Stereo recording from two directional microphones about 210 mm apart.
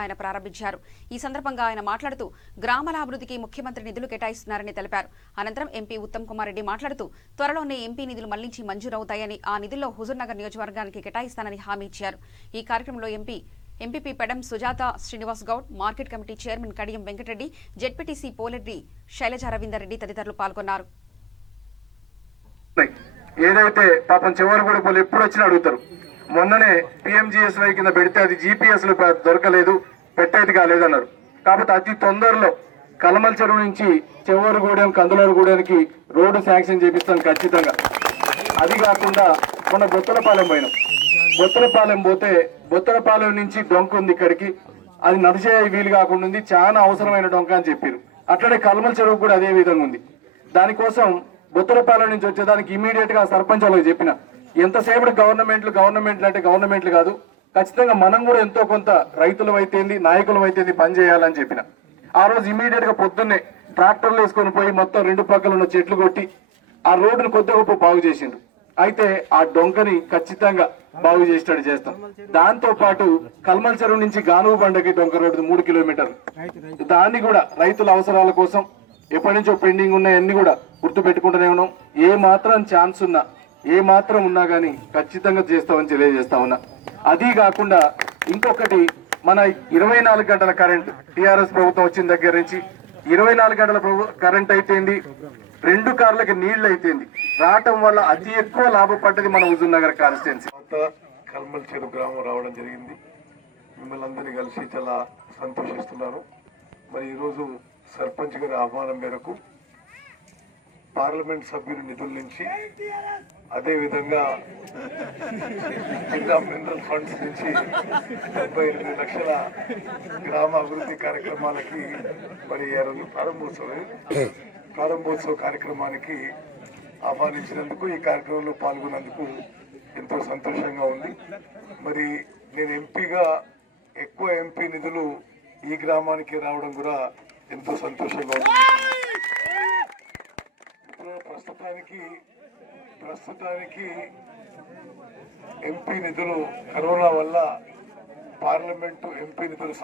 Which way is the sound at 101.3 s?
40° right (ahead or behind).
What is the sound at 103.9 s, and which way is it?
A man's voice, 35° right (ahead or behind).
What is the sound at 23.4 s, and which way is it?
Speech, 55° left (ahead or behind).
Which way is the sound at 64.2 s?
40° left (ahead or behind).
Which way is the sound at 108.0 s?
35° right (ahead or behind).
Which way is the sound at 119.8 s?
50° right (ahead or behind).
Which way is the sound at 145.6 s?
40° right (ahead or behind).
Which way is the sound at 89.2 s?
45° left (ahead or behind).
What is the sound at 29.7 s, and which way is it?
A man's voice, 55° left (ahead or behind).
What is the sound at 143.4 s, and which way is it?
Speech, 45° right (ahead or behind).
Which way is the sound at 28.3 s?
60° left (ahead or behind).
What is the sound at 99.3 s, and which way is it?
A man's voice, 30° left (ahead or behind).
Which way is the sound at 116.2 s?
45° right (ahead or behind).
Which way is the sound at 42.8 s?
40° left (ahead or behind).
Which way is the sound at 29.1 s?
40° left (ahead or behind).